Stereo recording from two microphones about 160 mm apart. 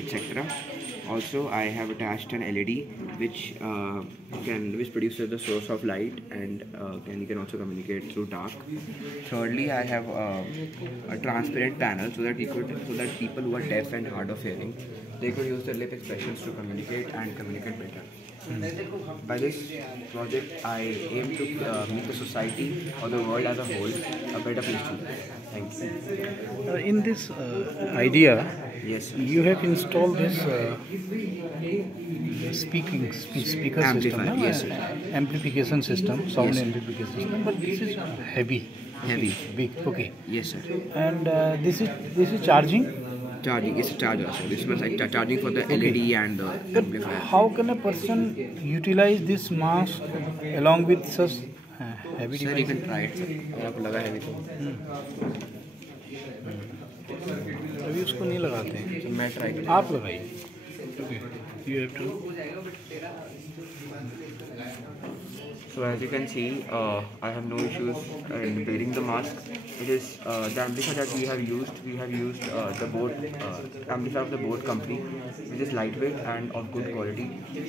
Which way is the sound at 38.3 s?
5° left (ahead or behind).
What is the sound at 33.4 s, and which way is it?
Speech, 5° left (ahead or behind).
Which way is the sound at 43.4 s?
25° left (ahead or behind).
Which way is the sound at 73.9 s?
20° left (ahead or behind).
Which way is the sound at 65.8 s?
20° left (ahead or behind).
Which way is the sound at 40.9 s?
10° left (ahead or behind).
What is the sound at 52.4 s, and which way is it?
Speech, 25° left (ahead or behind).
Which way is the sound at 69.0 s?
10° left (ahead or behind).